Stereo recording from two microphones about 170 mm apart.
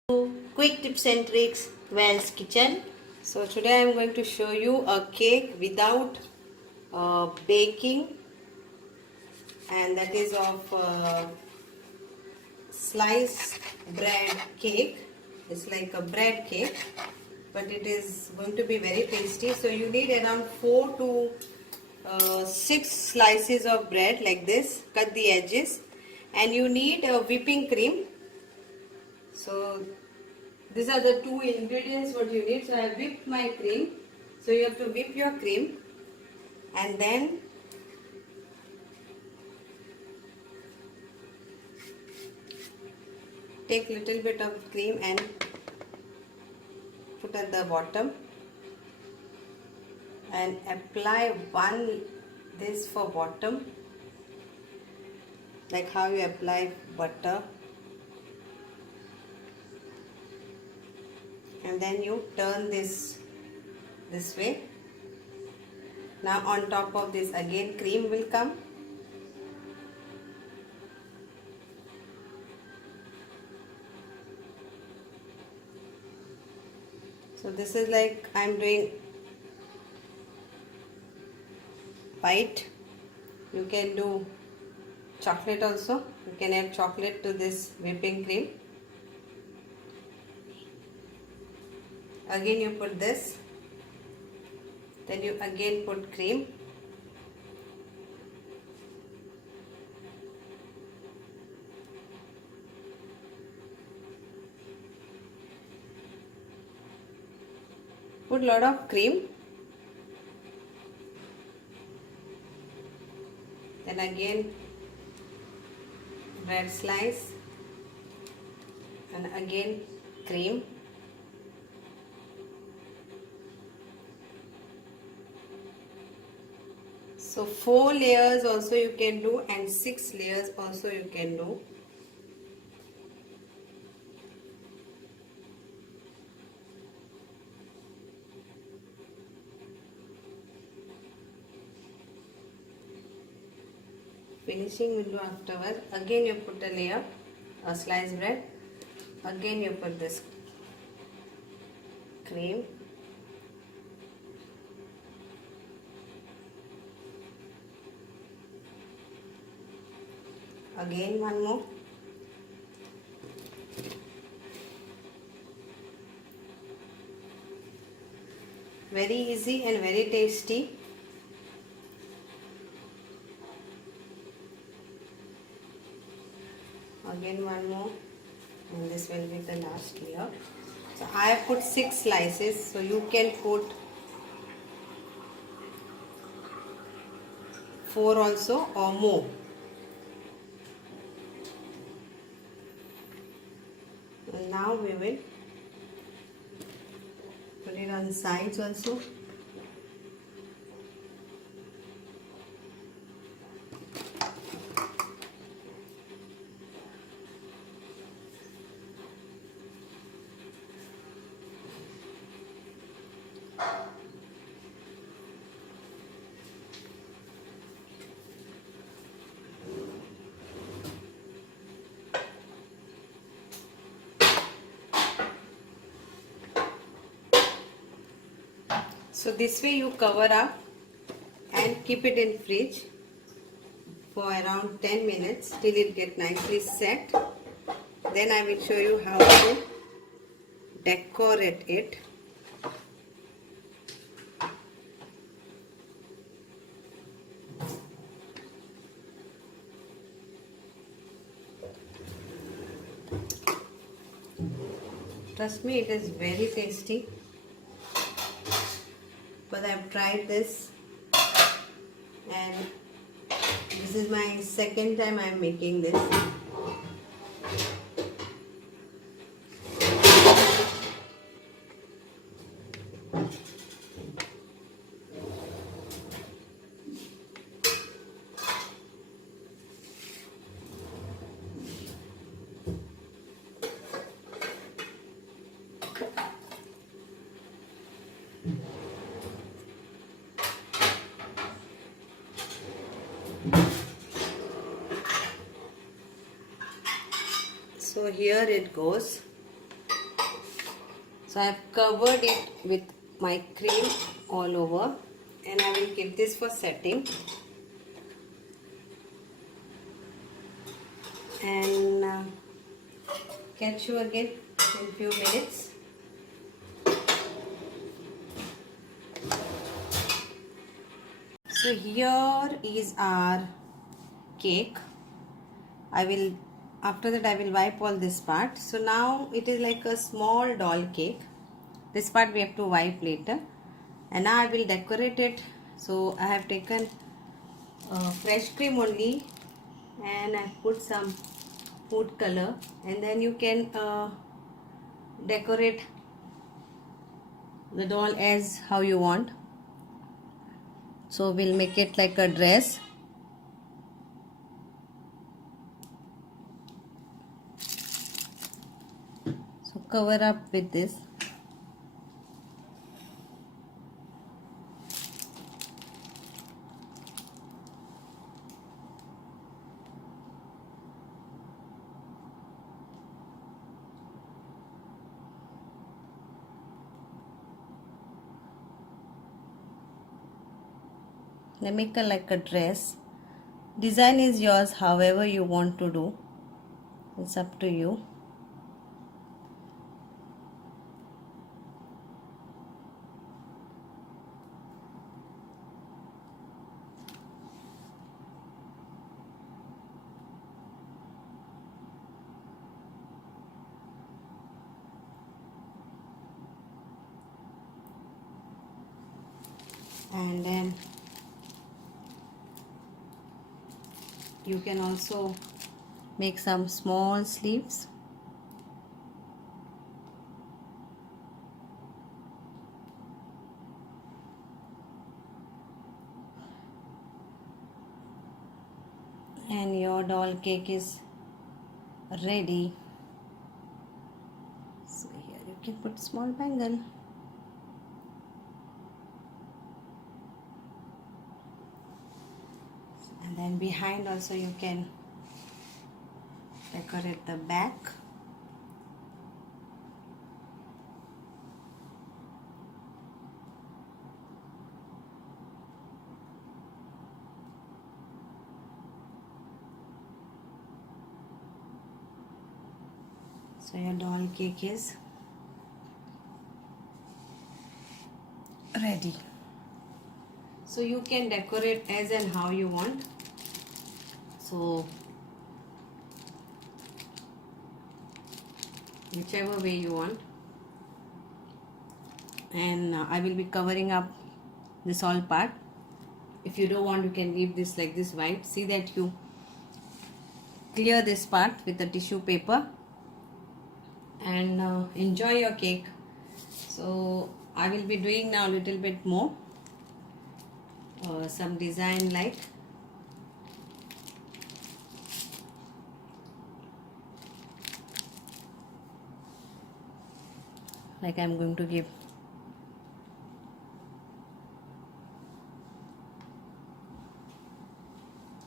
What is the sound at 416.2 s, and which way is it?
Speech, 20° left (ahead or behind).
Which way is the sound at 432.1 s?
30° left (ahead or behind).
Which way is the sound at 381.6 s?
35° left (ahead or behind).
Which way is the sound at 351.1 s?
25° left (ahead or behind).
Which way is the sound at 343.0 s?
50° left (ahead or behind).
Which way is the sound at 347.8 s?
25° left (ahead or behind).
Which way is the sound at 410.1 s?
30° left (ahead or behind).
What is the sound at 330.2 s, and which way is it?
A woman's voice, 20° left (ahead or behind).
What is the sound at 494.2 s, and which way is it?
Speech, 40° left (ahead or behind).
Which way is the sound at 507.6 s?
65° left (ahead or behind).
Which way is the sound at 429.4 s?
35° left (ahead or behind).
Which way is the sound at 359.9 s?
25° left (ahead or behind).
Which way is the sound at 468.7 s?
15° left (ahead or behind).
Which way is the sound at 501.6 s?
50° left (ahead or behind).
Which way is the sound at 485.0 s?
15° left (ahead or behind).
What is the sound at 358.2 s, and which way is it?
Crushing, 15° left (ahead or behind).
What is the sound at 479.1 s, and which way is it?
Speech, 55° left (ahead or behind).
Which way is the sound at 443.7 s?
45° left (ahead or behind).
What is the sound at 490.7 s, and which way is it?
Speech, 20° left (ahead or behind).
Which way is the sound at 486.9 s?
35° left (ahead or behind).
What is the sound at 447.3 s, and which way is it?
A woman's voice, 50° left (ahead or behind).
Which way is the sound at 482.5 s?
30° left (ahead or behind).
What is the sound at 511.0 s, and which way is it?
A woman's voice, 40° left (ahead or behind).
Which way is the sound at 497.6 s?
35° left (ahead or behind).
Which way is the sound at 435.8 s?
20° left (ahead or behind).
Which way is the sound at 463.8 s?
30° left (ahead or behind).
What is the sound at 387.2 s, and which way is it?
A woman's voice, 35° left (ahead or behind).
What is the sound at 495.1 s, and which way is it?
A woman's voice, 35° left (ahead or behind).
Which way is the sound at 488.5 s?
25° left (ahead or behind).